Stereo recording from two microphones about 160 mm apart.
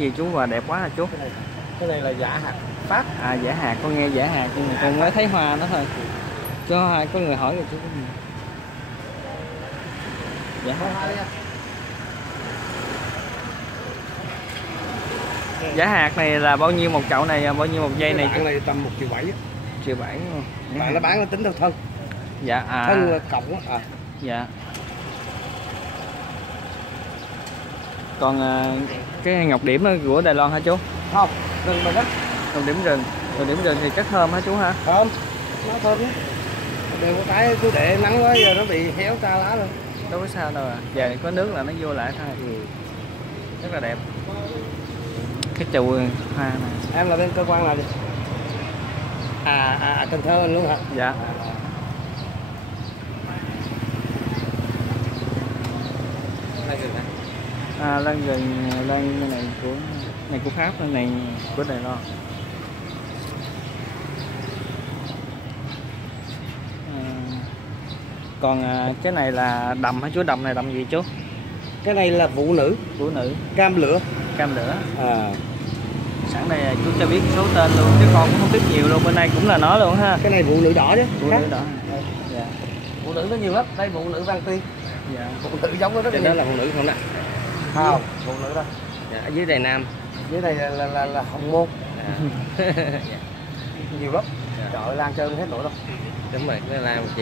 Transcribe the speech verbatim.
Gì chú và đẹp quá hả chú? Cái này, cái này là giả hạt Pháp. À giả hạt, con nghe giả hạt nhưng mà con mới thấy hoa nó thôi. Cho có người hỏi rồi chú. Dạ. Giả hạt này là bao nhiêu một chậu này, bao nhiêu một dây này? Cái này tầm một triệu bảy. Triệu bảy. Mà nó bán nó tính theo thân. Dạ à. Thân cộng á. À. Dạ. Còn cái ngọc điểm đó của Đài Loan hả chú? Không, rừng mình đó. Ngọc điểm rừng. Ngọc điểm rừng thì chắc thơm hả chú hả? Thơm. Nó thơm á. Đều có cái cứ để nắng quá giờ nó bị héo ta lá rồi. Đâu có sao đâu à. Giờ có nước là nó vô lại thôi. Ừ. Rất là đẹp. Cái chậu hoa này. Em là bên cơ quan nào đi? À, à, à Cần Thơ luôn hả? Dạ. À, lan rừng, lan này của này của Pháp, này của Đài Loan. À, còn à, cái này là đầm hả chú? Đầm này đầm gì chú? Cái này là vũ nữ. Vũ nữ. Cam lửa. Cam lửa. À. Sẵn đây chú cho biết số tên luôn chứ con cũng không biết nhiều luôn. Bên đây cũng là nó luôn ha. Cái này vũ nữ đỏ chứ. Vũ nữ đỏ. Dạ. Vũ nữ nó nhiều lắm. Đây vũ nữ vàng tiên. Dạ. Vũ nữ giống nó rất là nhiều. Đó là vũ nữ không nè. Không, phụ nữ đó. Dạ, ở dưới Đài Nam, dưới này là là, là, là Hồng Môn. À. Dạ. Nhiều lắm. Dạ. Trời ơi, lan trơn hết nổi đâu. Đúng rồi, cái lan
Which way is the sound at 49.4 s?
60° left (ahead or behind).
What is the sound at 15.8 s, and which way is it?
Speech, 10° left (ahead or behind).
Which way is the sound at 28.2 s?
30° left (ahead or behind).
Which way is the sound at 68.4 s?
45° left (ahead or behind).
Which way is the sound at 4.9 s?
40° left (ahead or behind).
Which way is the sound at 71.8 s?
45° left (ahead or behind).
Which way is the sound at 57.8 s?
15° left (ahead or behind).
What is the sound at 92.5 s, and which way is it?
Speech, 75° left (ahead or behind).